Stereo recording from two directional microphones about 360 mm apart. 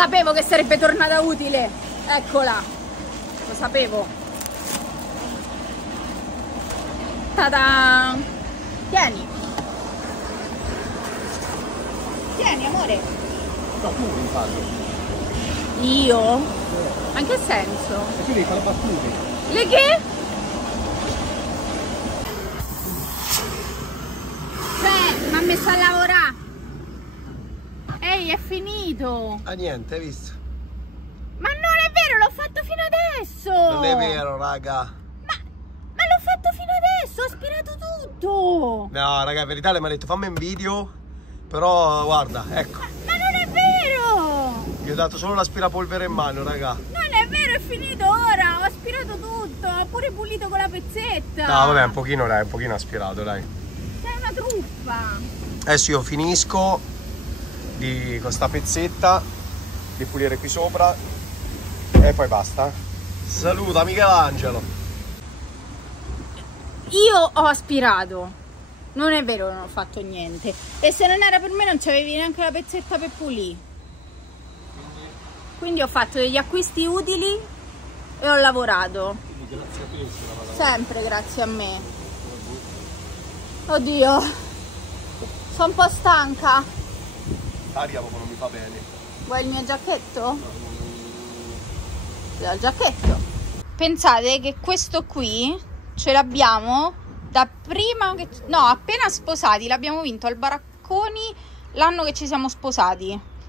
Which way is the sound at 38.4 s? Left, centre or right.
Right.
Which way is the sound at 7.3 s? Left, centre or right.
Centre.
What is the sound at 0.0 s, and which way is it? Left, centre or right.
A woman's voice, centre.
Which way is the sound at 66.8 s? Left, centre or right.
Centre.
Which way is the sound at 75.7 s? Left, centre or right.
Centre.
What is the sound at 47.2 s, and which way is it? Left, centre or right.
Vehicle, right.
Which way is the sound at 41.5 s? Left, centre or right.
Centre.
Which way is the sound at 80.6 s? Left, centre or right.
Centre.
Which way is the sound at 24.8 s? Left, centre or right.
Centre.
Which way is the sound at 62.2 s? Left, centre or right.
Centre.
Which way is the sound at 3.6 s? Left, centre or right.
Centre.